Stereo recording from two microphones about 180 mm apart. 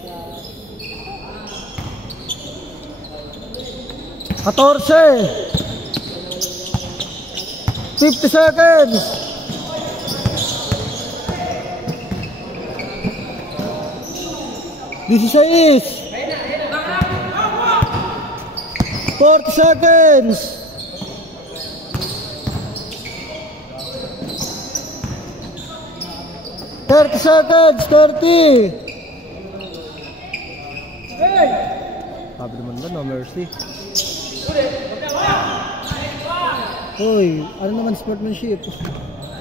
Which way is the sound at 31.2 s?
60° right (ahead or behind).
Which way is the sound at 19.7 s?
45° right (ahead or behind).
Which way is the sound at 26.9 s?
20° left (ahead or behind).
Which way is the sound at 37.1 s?
50° left (ahead or behind).